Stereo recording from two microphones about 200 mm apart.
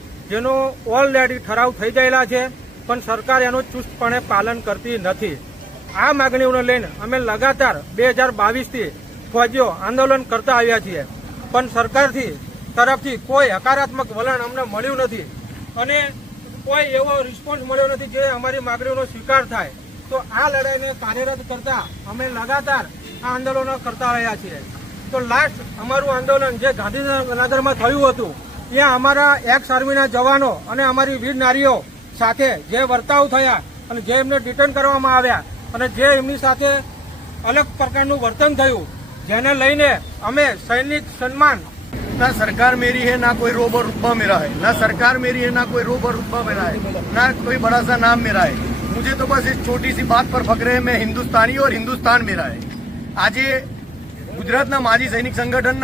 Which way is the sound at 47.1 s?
Centre (ahead or behind).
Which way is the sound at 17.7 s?
20° left (ahead or behind).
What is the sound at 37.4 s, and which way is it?
Speech, 45° left (ahead or behind).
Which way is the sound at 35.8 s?
10° left (ahead or behind).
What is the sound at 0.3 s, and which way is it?
A man's voice, 10° right (ahead or behind).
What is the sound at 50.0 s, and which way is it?
Speech, centre (ahead or behind).